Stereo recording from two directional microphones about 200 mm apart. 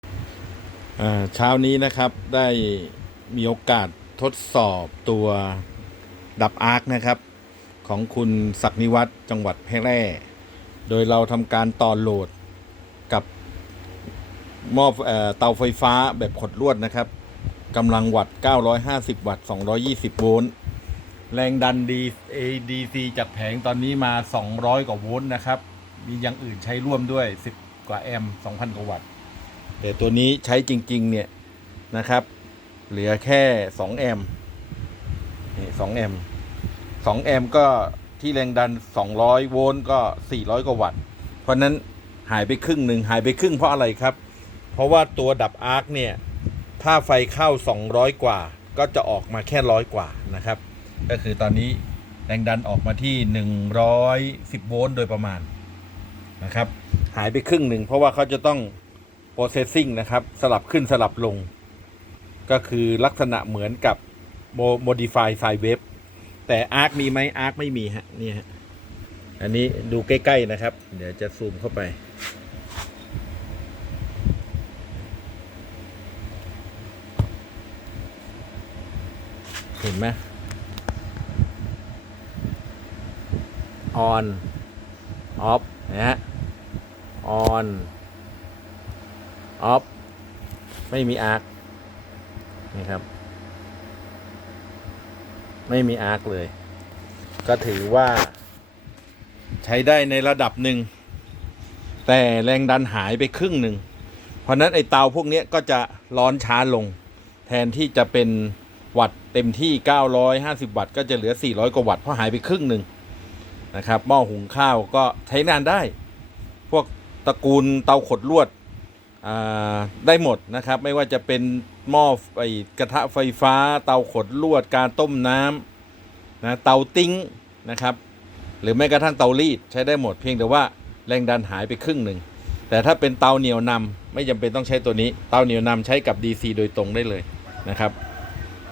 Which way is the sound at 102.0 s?
5° left (ahead or behind).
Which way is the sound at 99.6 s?
10° left (ahead or behind).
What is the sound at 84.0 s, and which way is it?
Speech, 10° right (ahead or behind).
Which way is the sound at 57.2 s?
15° left (ahead or behind).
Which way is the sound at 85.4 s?
10° right (ahead or behind).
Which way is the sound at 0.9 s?
20° left (ahead or behind).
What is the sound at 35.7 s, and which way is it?
A man's voice, centre (ahead or behind).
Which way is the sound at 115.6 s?
5° left (ahead or behind).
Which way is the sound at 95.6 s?
10° right (ahead or behind).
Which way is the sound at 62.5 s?
10° left (ahead or behind).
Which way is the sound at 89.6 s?
10° right (ahead or behind).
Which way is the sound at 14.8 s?
20° left (ahead or behind).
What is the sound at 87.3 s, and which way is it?
Speech, 15° right (ahead or behind).